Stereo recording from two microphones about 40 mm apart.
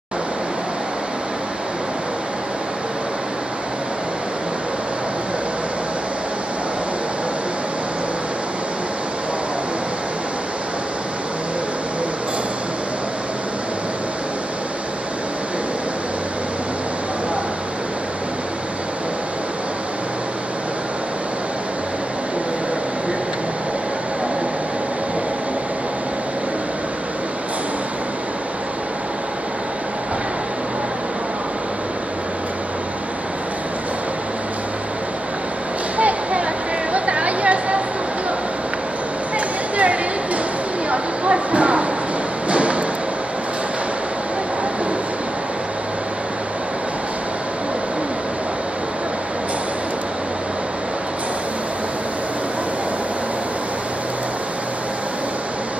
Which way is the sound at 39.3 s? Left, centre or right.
Right.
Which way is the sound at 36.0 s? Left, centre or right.
Right.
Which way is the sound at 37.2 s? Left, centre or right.
Right.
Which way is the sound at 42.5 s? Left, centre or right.
Right.